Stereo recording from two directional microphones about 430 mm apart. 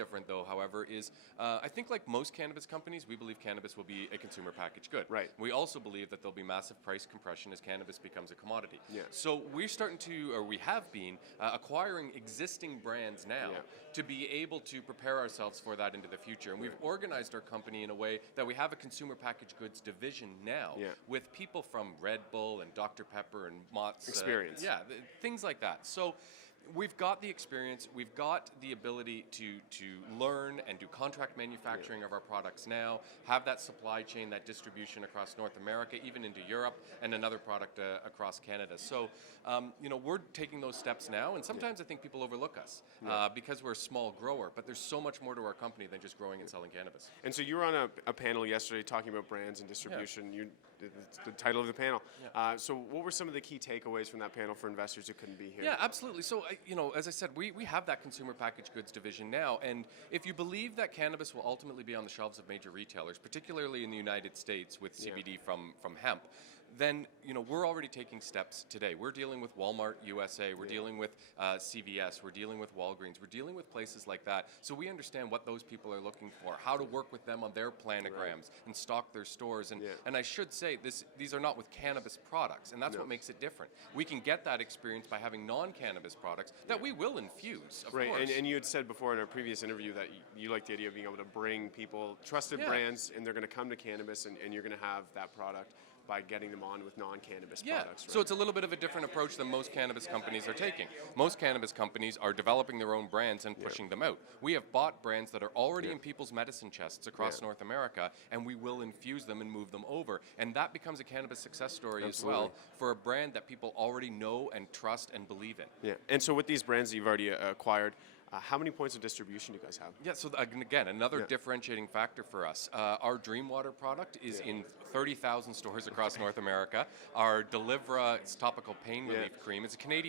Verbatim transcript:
different though, however, is uh, I think like most cannabis companies, we believe cannabis will be a consumer packaged good. Right. We also believe that there'll be massive price compression as cannabis becomes a commodity. Yeah. So we're starting to, or we have been, uh, acquiring existing brands now yeah. to be able to prepare ourselves for that into the future. And we've yeah. organized our company in a way that we have a consumer packaged goods division now yeah. with people from Red Bull and Doctor Pepper and Mott's. Experience. Uh, yeah, th- things like that. So we've got the experience, we've got the ability to to learn and do contract manufacturing yeah. of our products now, have that supply chain, that distribution across North America, even into Europe, and another product uh, across Canada. So, um, you know, we're taking those steps now, and sometimes yeah. I think people overlook us yeah. uh, because we're a small grower, but there's so much more to our company than just growing and selling cannabis. And so you were on a, a panel yesterday talking about brands and distribution. Yeah. You, it's the title of the panel. Yeah. Uh, so what were some of the key takeaways from that panel for investors who couldn't be here? Yeah, absolutely. So, you know, as I said, we, we have that consumer packaged goods division now, and if you believe that cannabis will ultimately be on the shelves of major retailers, particularly in the United States with C B D yeah. from, from hemp, then, you know, we're already taking steps today. We're dealing with Walmart U S A, we're yeah. dealing with uh, C V S, we're dealing with Walgreens, we're dealing with places like that, so we understand what those people are looking for, how to work with them on their planograms right. and stock their stores, and, yeah. and I should say, this these are not with cannabis products, and that's no. what makes it different. We can get that experience by having non-cannabis products that yeah. we will infuse, of right. course. And, and you had said before in our previous interview that you, you like the idea of being able to bring people trusted yeah. brands, and they're going to come to cannabis, and, and you're going to have that product by getting them on with non-cannabis yeah. products. Right? So it's a little bit of a different approach than most cannabis companies are taking. Most cannabis companies are developing their own brands and pushing yeah. them out. We have bought brands that are already yeah. in people's medicine chests across yeah. North America, and we will infuse them and move them over. And that becomes a cannabis success story Absolutely. As well for a brand that people already know and trust and believe in. Yeah. And so with these brands that you've already uh, acquired, Uh, how many points of distribution do you guys have? Yeah, so again, another yeah. differentiating factor for us. Uh, our Dream Water product is yeah. in thirty thousand stores across North America. Our Delivra, it's topical pain relief yeah. cream, it's a Canadian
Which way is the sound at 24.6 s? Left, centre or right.
Right.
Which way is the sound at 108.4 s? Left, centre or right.
Right.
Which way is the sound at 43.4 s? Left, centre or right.
Right.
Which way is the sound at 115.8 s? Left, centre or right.
Left.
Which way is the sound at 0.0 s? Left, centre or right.
Right.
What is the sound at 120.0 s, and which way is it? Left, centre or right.
Speech, right.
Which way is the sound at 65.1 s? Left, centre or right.
Right.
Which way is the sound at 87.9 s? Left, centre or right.
Left.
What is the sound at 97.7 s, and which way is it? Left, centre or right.
Speech, right.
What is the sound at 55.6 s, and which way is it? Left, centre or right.
Speech, right.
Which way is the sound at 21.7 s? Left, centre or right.
Right.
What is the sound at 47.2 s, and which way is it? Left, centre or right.
Speech, left.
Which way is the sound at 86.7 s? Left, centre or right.
Right.